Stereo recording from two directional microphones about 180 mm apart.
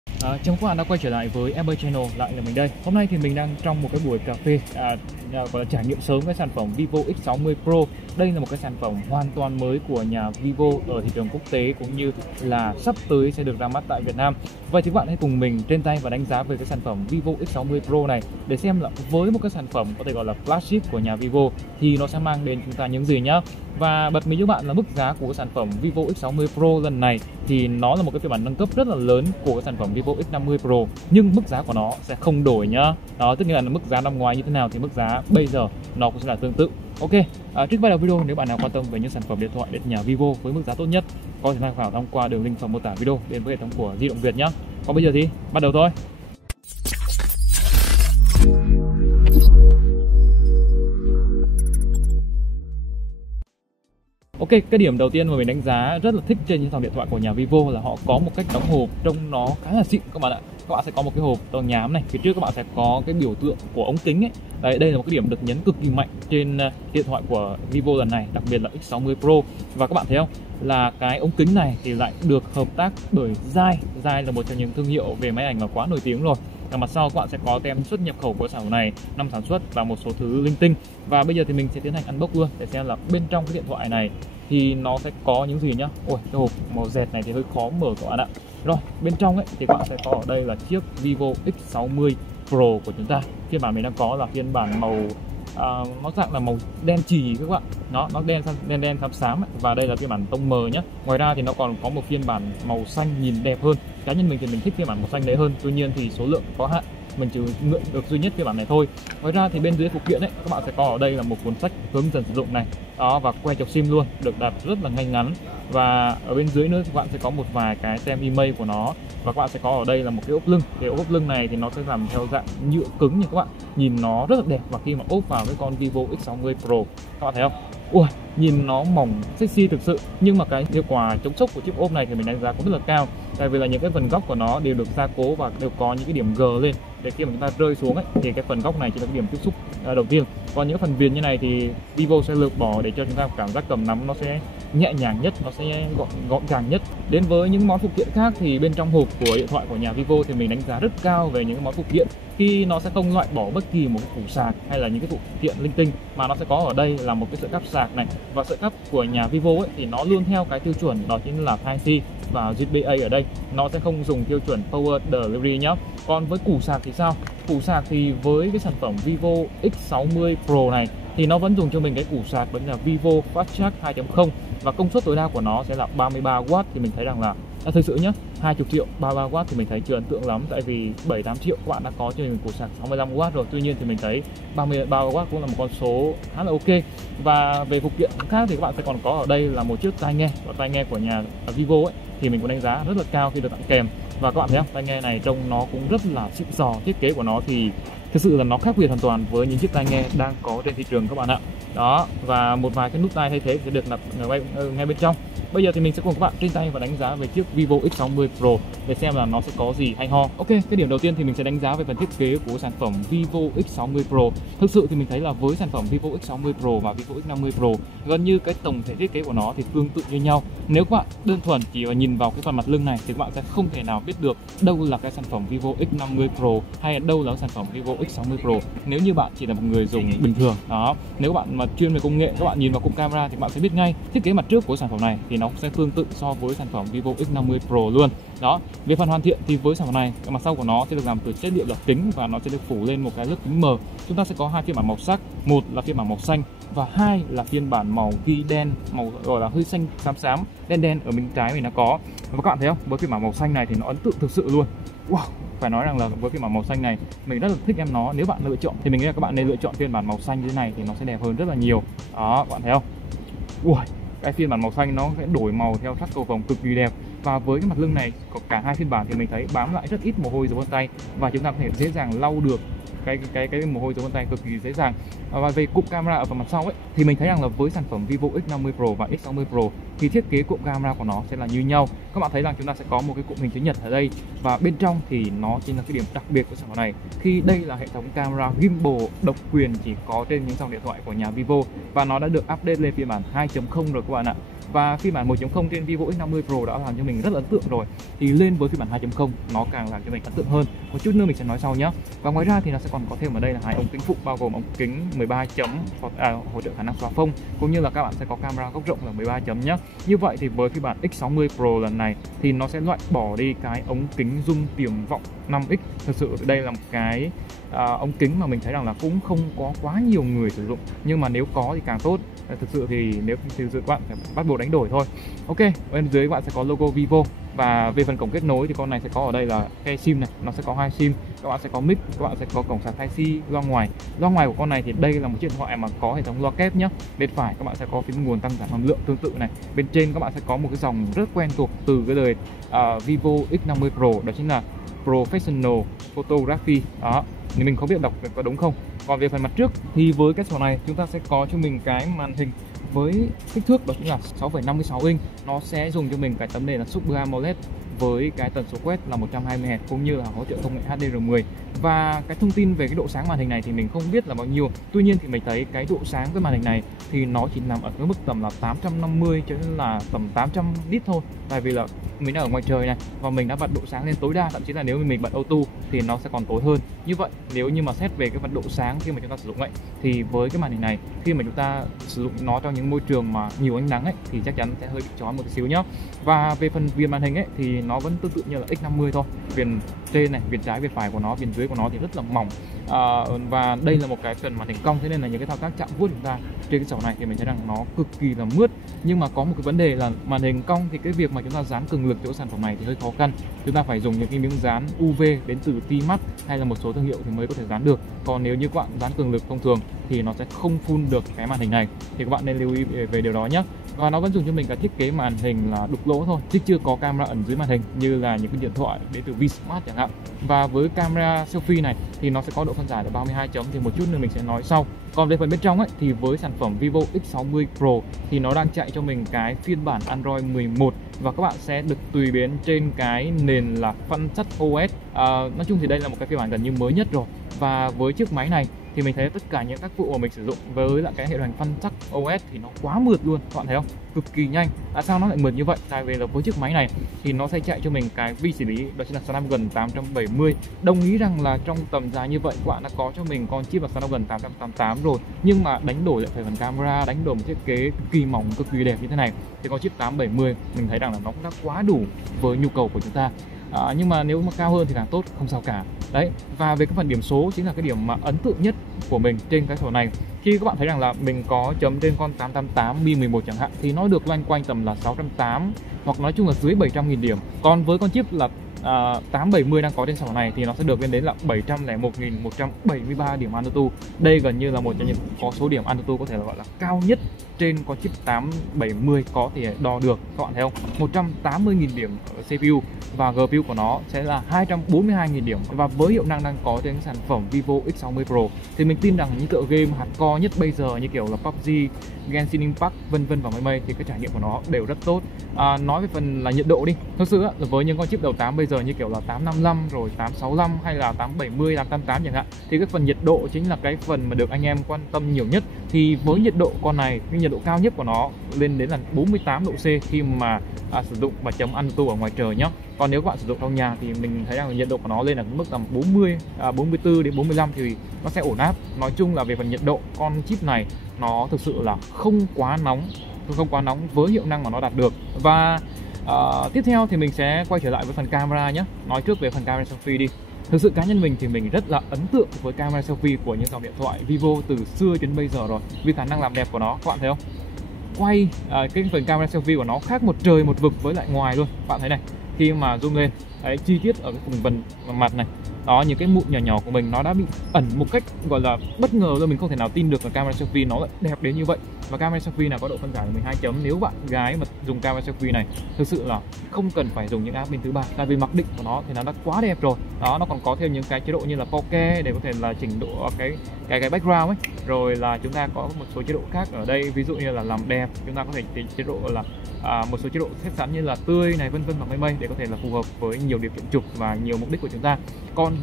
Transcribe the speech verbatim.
À, chào các bạn đã quay trở lại với Ember Channel, lại là mình đây. Hôm nay thì mình đang trong một cái buổi cà phê à, gọi là trải nghiệm sớm cái sản phẩm Vivo X sáu mươi Pro. Đây là một cái sản phẩm hoàn toàn mới của nhà Vivo ở thị trường quốc tế cũng như là sắp tới sẽ được ra mắt tại Việt Nam. Vậy thì các bạn hãy cùng mình trên tay và đánh giá về cái sản phẩm Vivo X sáu mươi Pro này để xem là với một cái sản phẩm có thể gọi là flagship của nhà Vivo thì nó sẽ mang đến chúng ta những gì nhá. Và bật mí với bạn là mức giá của sản phẩm Vivo X sáu mươi Pro lần này thì nó là một cái phiên bản nâng cấp rất là lớn của cái sản phẩm Vivo X năm mươi Pro, nhưng mức giá của nó sẽ không đổi nhá. Đó, tức là mức giá năm ngoái như thế nào thì mức giá bây giờ nó cũng sẽ là tương tự. Ok, à, trước bắt đầu video, nếu bạn nào quan tâm về những sản phẩm điện thoại đến nhà Vivo với mức giá tốt nhất, có thể tham khảo thông qua đường link phần mô tả video đến với hệ thống của Di động Việt nhé. Còn bây giờ thì bắt đầu thôi. Ok, cái điểm đầu tiên mà mình đánh giá rất là thích trên những dòng điện thoại của nhà Vivo là họ có một cách đóng hộp trông nó khá là xịn các bạn ạ. Các bạn sẽ có một cái hộp to nhám này, phía trước các bạn sẽ có cái biểu tượng của ống kính ấy. Đấy, đây là một cái điểm được nhấn cực kỳ mạnh trên điện thoại của Vivo lần này, đặc biệt là X sáu mươi Pro. Và các bạn thấy không, là cái ống kính này thì lại được hợp tác bởi Zeiss. Zeiss là một trong những thương hiệu về máy ảnh mà quá nổi tiếng rồi. Ở mặt sau các bạn sẽ có tem xuất nhập khẩu của sản phẩm này, năm sản xuất và một số thứ linh tinh. Và bây giờ thì mình sẽ tiến hành unbox luôn để xem là bên trong cái điện thoại này thì nó sẽ có những gì nhá. Ôi, cái hộp màu dẹt này thì hơi khó mở các bạn ạ. Rồi, bên trong ấy thì các bạn sẽ có ở đây là chiếc Vivo X sáu mươi Pro của chúng ta. Phiên bản mình đang có là phiên bản màu à, nó dạng là màu đen chì các bạn. Nó nó đen đen đen xám xám ấy. Và đây là phiên bản tông mờ nhá. Ngoài ra thì nó còn có một phiên bản màu xanh nhìn đẹp hơn. Cá nhân mình thì mình thích phiên bản màu xanh đấy hơn. Tuy nhiên thì số lượng có hạn, mình chỉ mượn được duy nhất phiên bản này thôi. Ngoài ra thì bên dưới phụ kiện ấy các bạn sẽ có ở đây là một cuốn sách hướng dẫn sử dụng này, đó, và que chọc sim luôn, được đặt rất là ngay ngắn. Và ở bên dưới nữa các bạn sẽ có một vài cái tem email của nó, và các bạn sẽ có ở đây là một cái ốp lưng. Cái ốp lưng này thì nó sẽ làm theo dạng nhựa cứng như các bạn, nhìn nó rất là đẹp. Và khi mà ốp vào cái con Vivo X sáu mươi Pro, các bạn thấy không? Ui, nhìn nó mỏng sexy thực sự, nhưng mà cái hiệu quả chống sốc của chiếc ốp này thì mình đánh giá cũng rất là cao, tại vì là những cái phần góc của nó đều được gia cố và đều có những cái điểm G lên để khi mà chúng ta rơi xuống ấy, thì cái phần góc này chỉ là cái điểm tiếp xúc đầu tiên. Còn những phần viền như này thì Vivo sẽ lược bỏ để cho chúng ta cảm giác cầm nắm nó sẽ nhẹ nhàng nhất, nó sẽ gọn gọn gàng nhất. Đến với những món phụ kiện khác thì bên trong hộp của điện thoại của nhà Vivo thì mình đánh giá rất cao về những món phụ kiện, khi nó sẽ không loại bỏ bất kỳ một cái củ sạc hay là những cái phụ kiện linh tinh, mà nó sẽ có ở đây là một cái sợi cáp sạc này, và sợi cáp của nhà Vivo ấy thì nó luôn theo cái tiêu chuẩn đó chính là Type C và u ét bê A ở đây, nó sẽ không dùng tiêu chuẩn Power Delivery nhá. Còn với củ sạc thì sao? Củ sạc thì với cái sản phẩm Vivo X sáu mươi Pro này thì nó vẫn dùng cho mình cái củ sạc đó là Vivo Fast Charge hai chấm không và công suất tối đa của nó sẽ là ba mươi ba oát. Thì mình thấy rằng là à, thực sự nhá, hai mươi triệu ba mươi ba oát thì mình thấy chưa ấn tượng lắm, tại vì bảy tám triệu các bạn đã có cho mình củ sạc sáu mươi lăm oát rồi. Tuy nhiên thì mình thấy ba mươi ba oát cũng là một con số khá là ok. Và về phụ kiện khác thì các bạn sẽ còn có ở đây là một chiếc tai nghe, và tai nghe của nhà Vivo ấy thì mình cũng đánh giá rất là cao khi được tặng kèm. Và các bạn thấy không, tai nghe này trông nó cũng rất là xịn sò, thiết kế của nó thì thực sự là nó khác biệt hoàn toàn với những chiếc tai nghe đang có trên thị trường các bạn ạ. Đó, và một vài cái nút tai thay thế sẽ được đặt ngay bên trong. Bây giờ thì mình sẽ cùng các bạn trên tay và đánh giá về chiếc Vivo X sáu mươi Pro để xem là nó sẽ có gì hay ho. Ok, cái điểm đầu tiên thì mình sẽ đánh giá về phần thiết kế của sản phẩm Vivo X sáu mươi Pro. Thực sự thì mình thấy là với sản phẩm Vivo X sáu mươi Pro và Vivo X năm mươi Pro, gần như cái tổng thể thiết kế của nó thì tương tự như nhau. Nếu các bạn đơn thuần chỉ nhìn vào cái phần mặt lưng này thì các bạn sẽ không thể nào biết được đâu là cái sản phẩm Vivo X năm mươi Pro hay đâu là sản phẩm Vivo X sáu mươi Pro nếu như bạn chỉ là một người dùng bình thường. Đó, nếu bạn mà chuyên về công nghệ, các bạn nhìn vào cụm camera thì bạn sẽ biết ngay thiết kế mặt trước của sản phẩm này thì nó sẽ tương tự so với sản phẩm Vivo X năm mươi Pro luôn. Đó, về phần hoàn thiện thì với sản phẩm này, cái mặt sau của nó sẽ được làm từ chất liệu là kính và nó sẽ được phủ lên một cái lớp kính mờ. Chúng ta sẽ có hai phiên bản màu sắc, một là phiên bản màu xanh và hai là phiên bản màu ghi đen, màu gọi là hơi xanh xám xám, đen đen ở bên trái mình nó có. Và các bạn thấy không, với phiên bản màu xanh này thì nó ấn tượng thực sự luôn. Wow, phải nói rằng là với phiên bản màu xanh này mình rất là thích em nó. Nếu bạn lựa chọn thì mình nghĩ là các bạn nên lựa chọn phiên bản màu xanh như thế này thì nó sẽ đẹp hơn rất là nhiều. Đó, các bạn thấy không? Ui, cái phiên bản màu xanh nó sẽ đổi màu theo sắc cầu vồng cực kỳ đẹp. Và với cái mặt lưng này có cả hai phiên bản thì mình thấy bám lại rất ít mồ hôi dấu vân tay và chúng ta có thể dễ dàng lau được cái cái cái mồ hôi dấu vân tay cực kỳ dễ dàng. Và về cụm camera ở phần mặt sau ấy thì mình thấy rằng là với sản phẩm Vivo X năm mươi Pro và X sáu mươi Pro thì thiết kế cụm camera của nó sẽ là như nhau. Các bạn thấy rằng chúng ta sẽ có một cái cụm hình chữ nhật ở đây và bên trong thì nó chính là cái điểm đặc biệt của sản phẩm này, khi đây là hệ thống camera gimbal độc quyền chỉ có trên những dòng điện thoại của nhà Vivo và nó đã được update lên phiên bản hai chấm không rồi các bạn ạ. Và phiên bản một chấm không trên Vivo X năm mươi Pro đã làm cho mình rất là ấn tượng rồi, thì lên với phiên bản hai chấm không nó càng làm cho mình ấn tượng hơn. Một chút nữa mình sẽ nói sau nhé. Và ngoài ra thì nó sẽ còn có thêm ở đây là hai ống kính phụ bao gồm ống kính mười ba chấm à, hỗ trợ khả năng xóa phông, cũng như là các bạn sẽ có camera góc rộng là mười ba chấm nhé. Như vậy thì với phiên bản X sáu mươi Pro lần này thì nó sẽ loại bỏ đi cái ống kính zoom tiềm vọng năm x. Thực sự đây là một cái à, ống kính mà mình thấy rằng là cũng không có quá nhiều người sử dụng, nhưng mà nếu có thì càng tốt. Thực sự thì nếu thực sự các bạn phải bắt buộc đánh đổi thôi. Ok, bên dưới các bạn sẽ có logo Vivo. Và về phần cổng kết nối thì con này sẽ có ở đây là cái sim này, nó sẽ có hai sim. Các bạn sẽ có mic, các bạn sẽ có cổng sạc Type-C, loa ngoài. Loa ngoài của con này thì đây là một chiếc điện thoại mà có hệ thống loa kép nhé. Bên phải các bạn sẽ có phím nguồn tăng giảm hàm lượng tương tự này. Bên trên các bạn sẽ có một cái dòng rất quen thuộc từ cái đời uh, Vivo X năm mươi Pro, đó chính là Professional Photography. Đó, thì mình không biết đọc có đúng không. Còn về phần mặt trước thì với cái sổ này chúng ta sẽ có cho mình cái màn hình với kích thước đó chính là sáu phẩy năm mươi sáu inch. Nó sẽ dùng cho mình cái tấm nền là Super AMOLED với cái tần số quét là một trăm hai mươi héc cũng như là hỗ trợ công nghệ H D R mười. Và cái thông tin về cái độ sáng màn hình này thì mình không biết là bao nhiêu. Tuy nhiên thì mình thấy cái độ sáng cái màn hình này thì nó chỉ nằm ở cái mức tầm là tám trăm năm mươi cho nên là tầm tám trăm nit thôi. Tại vì là mình đã ở ngoài trời này và mình đã bật độ sáng lên tối đa, thậm chí là nếu mình bật auto thì nó sẽ còn tối hơn. Như vậy nếu như mà xét về cái mật độ sáng khi mà chúng ta sử dụng ấy thì với cái màn hình này khi mà chúng ta sử dụng nó trong những môi trường mà nhiều ánh nắng ấy thì chắc chắn sẽ hơi bị chói một xíu nhá. Và về phần viền màn hình ấy thì nó vẫn tương tự như là X năm mươi thôi. Viền trên này, viền trái, viền phải của nó, viền dưới của nó thì rất là mỏng. À, và đây là một cái phần màn hình cong, thế nên là những cái thao tác chạm vuốt chúng ta trên cái sổ này thì mình thấy rằng nó cực kỳ là mướt. Nhưng mà có một cái vấn đề là màn hình cong thì cái việc mà chúng ta dán cường lực chỗ sản phẩm này thì hơi khó khăn. Chúng ta phải dùng những cái miếng dán u vê đến từ T-Max hay là một số thương hiệu thì mới có thể dán được. Còn nếu như các bạn dán cường lực thông thường thì nó sẽ không phun được cái màn hình này, thì các bạn nên lưu ý về, về điều đó nhé. Và nó vẫn dùng cho mình cái thiết kế màn hình là đục lỗ thôi, chứ chưa có camera ẩn dưới màn hình như là những cái điện thoại đến từ Vsmart chẳng hạn. Và với camera selfie này thì nó sẽ có độ phân giải là ba mươi hai chấm, thì một chút nữa mình sẽ nói sau. Còn về phần bên trong ấy thì với sản phẩm Vivo X sáu mươi Pro thì nó đang chạy cho mình cái phiên bản Android mười một và các bạn sẽ được tùy biến trên cái nền là FunTouchOS. À, nói chung thì đây là một cái phiên bản gần như mới nhất rồi. Và với chiếc máy này thì mình thấy tất cả những các vụ mà mình sử dụng với lại cái hệ điều hành FunTouchOS thì nó quá mượt luôn, các bạn thấy không? Cực kỳ nhanh. Tại sao nó lại mượt như vậy? Tại vì là với chiếc máy này thì nó sẽ chạy cho mình cái vi xử lý đó chính là Snapdragon tám trăm bảy mươi. Đồng ý rằng là trong tầm giá như vậy các bạn đã có cho mình con chip là Snapdragon tám trăm tám mươi tám rồi, nhưng mà đánh đổi lại về phần camera, đánh đổi một thiết kế cực kỳ mỏng, cực kỳ đẹp như thế này thì con chip tám trăm bảy mươi mình thấy rằng là nó cũng đã quá đủ với nhu cầu của chúng ta. À, nhưng mà nếu mà cao hơn thì càng tốt, không sao cả. Đấy, và về cái phần điểm số chính là cái điểm mà ấn tượng nhất của mình trên cái sổ này. Khi các bạn thấy rằng là mình có chấm trên con tám tám tám Mi mười một chẳng hạn thì nó được loanh quanh tầm là sáu trăm tám mươi hoặc nói chung là dưới bảy trăm nghìn điểm. Còn với con chip là À, tám trăm bảy mươi đang có trên sổ này thì nó sẽ được lên đến là bảy trăm lẻ một nghìn một trăm bảy mươi ba điểm AnTuTu. Đây gần như là một trong những có số điểm AnTuTu có thể là gọi là cao nhất trên con chip tám trăm bảy mươi có thể đo được, các bạn thấy không? một trăm tám mươi nghìn điểm ở xê pê u và giê pê u của nó sẽ là hai trăm bốn mươi hai nghìn điểm. Và với hiệu năng đang có trên sản phẩm Vivo X sáu mươi Pro thì mình tin rằng những tựa game hardcore nhất bây giờ như kiểu là pê u bê giê, Genshin Impact vân vân và mây mây thì cái trải nghiệm của nó đều rất tốt. À, nói về phần là nhiệt độ đi, thực sự là với những con chip đầu tám bây giờ như kiểu là tám năm lăm rồi tám sáu lăm hay là tám bảy mươi, tám tám tám chẳng hạn thì cái phần nhiệt độ chính là cái phần mà được anh em quan tâm nhiều nhất. Thì với nhiệt độ con này, cái nhiệt độ cao nhất của nó lên đến là bốn mươi tám độ C khi mà à, sử dụng và chấm AnTuTu ở ngoài trời nhá. Còn nếu các bạn sử dụng trong nhà thì mình thấy rằng nhiệt độ của nó lên là mức tầm bốn mươi, à, bốn mươi tư đến bốn mươi lăm thì nó sẽ ổn áp. Nói chung là về phần nhiệt độ con chip này nó thực sự là không quá nóng, không quá nóng với hiệu năng mà nó đạt được. Và uh, tiếp theo thì mình sẽ quay trở lại với phần camera nhé. Nói trước về phần camera selfie đi. Thực sự cá nhân mình thì mình rất là ấn tượng với camera selfie của những dòng điện thoại Vivo từ xưa đến bây giờ rồi, vì khả năng làm đẹp của nó, các bạn thấy không? Quay uh, cái phần camera selfie của nó khác một trời một vực với lại ngoài luôn. Bạn thấy này, khi mà zoom lên, đấy, chi tiết ở cái vùng vần mặt này, đó, những cái mụn nhỏ nhỏ của mình nó đã bị ẩn một cách gọi là bất ngờ luôn. Mình không thể nào tin được là camera selfie nó lại đẹp đến như vậy. Và camera selfie nào có độ phân giải là mười hai chấm. Nếu bạn gái mà dùng camera selfie này thực sự là không cần phải dùng những app bên thứ ba, tại vì mặc định của nó thì nó đã quá đẹp rồi. Đó, nó còn có thêm những cái chế độ như là bokeh để có thể là chỉnh độ cái cái cái background ấy. Rồi là chúng ta có một số chế độ khác ở đây, ví dụ như là làm đẹp, chúng ta có thể chỉnh chế độ là à, một số chế độ set sẵn như là tươi này vân vân và mây mây để có thể là phù hợp với nhiều điều kiện chụp và nhiều mục đích của chúng ta. Còn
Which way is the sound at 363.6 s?
Centre (ahead or behind).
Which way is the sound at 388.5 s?
15° right (ahead or behind).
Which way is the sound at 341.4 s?
Centre (ahead or behind).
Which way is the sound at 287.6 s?
20° right (ahead or behind).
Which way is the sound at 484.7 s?
Centre (ahead or behind).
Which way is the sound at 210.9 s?
35° right (ahead or behind).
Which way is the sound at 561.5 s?
25° right (ahead or behind).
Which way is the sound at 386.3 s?
20° right (ahead or behind).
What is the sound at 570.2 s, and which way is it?
Speech, 30° right (ahead or behind).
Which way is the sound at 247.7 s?
25° right (ahead or behind).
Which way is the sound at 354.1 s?
30° right (ahead or behind).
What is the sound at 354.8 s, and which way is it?
Speech, centre (ahead or behind).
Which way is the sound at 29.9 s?
30° right (ahead or behind).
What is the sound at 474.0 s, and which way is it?
Speech, 30° right (ahead or behind).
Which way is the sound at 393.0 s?
30° right (ahead or behind).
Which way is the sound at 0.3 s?
40° right (ahead or behind).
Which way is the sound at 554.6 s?
30° right (ahead or behind).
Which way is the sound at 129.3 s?
30° right (ahead or behind).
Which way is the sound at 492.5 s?
20° right (ahead or behind).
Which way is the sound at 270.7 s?
20° right (ahead or behind).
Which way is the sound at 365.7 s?
20° right (ahead or behind).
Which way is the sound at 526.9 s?
20° right (ahead or behind).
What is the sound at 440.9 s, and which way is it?
Speech, 25° right (ahead or behind).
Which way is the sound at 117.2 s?
30° right (ahead or behind).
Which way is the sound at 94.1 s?
30° right (ahead or behind).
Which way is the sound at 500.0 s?
25° right (ahead or behind).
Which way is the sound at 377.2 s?
20° right (ahead or behind).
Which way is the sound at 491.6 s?
20° right (ahead or behind).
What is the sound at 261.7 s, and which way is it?
Speech, 20° right (ahead or behind).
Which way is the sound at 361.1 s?
20° right (ahead or behind).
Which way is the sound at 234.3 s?
35° right (ahead or behind).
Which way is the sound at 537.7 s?
25° right (ahead or behind).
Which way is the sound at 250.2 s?
15° right (ahead or behind).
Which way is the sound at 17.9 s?
35° right (ahead or behind).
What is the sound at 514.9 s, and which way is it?
Speech, 20° right (ahead or behind).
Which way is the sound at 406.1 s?
30° right (ahead or behind).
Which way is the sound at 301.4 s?
25° right (ahead or behind).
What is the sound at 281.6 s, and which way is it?
Speech, 15° right (ahead or behind).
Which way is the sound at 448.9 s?
20° right (ahead or behind).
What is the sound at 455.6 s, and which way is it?
Speech, 30° right (ahead or behind).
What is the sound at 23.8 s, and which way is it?
Speech, 35° right (ahead or behind).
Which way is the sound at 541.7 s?
25° right (ahead or behind).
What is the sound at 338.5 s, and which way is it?
Speech, centre (ahead or behind).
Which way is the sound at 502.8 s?
20° right (ahead or behind).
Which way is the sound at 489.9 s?
Centre (ahead or behind).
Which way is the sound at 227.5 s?
Centre (ahead or behind).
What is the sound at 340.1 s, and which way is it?
Speech, 15° right (ahead or behind).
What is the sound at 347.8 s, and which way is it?
Speech, 25° right (ahead or behind).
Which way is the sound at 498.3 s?
15° right (ahead or behind).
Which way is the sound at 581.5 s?
Centre (ahead or behind).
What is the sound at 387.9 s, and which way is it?
Speech, centre (ahead or behind).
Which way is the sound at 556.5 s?
30° right (ahead or behind).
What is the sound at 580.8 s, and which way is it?
Speech, 20° right (ahead or behind).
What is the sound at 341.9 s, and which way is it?
Speech, 20° right (ahead or behind).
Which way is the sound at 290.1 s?
20° right (ahead or behind).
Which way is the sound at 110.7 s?
30° right (ahead or behind).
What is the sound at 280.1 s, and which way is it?
Speech, 20° right (ahead or behind).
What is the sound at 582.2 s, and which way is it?
Speech, 20° right (ahead or behind).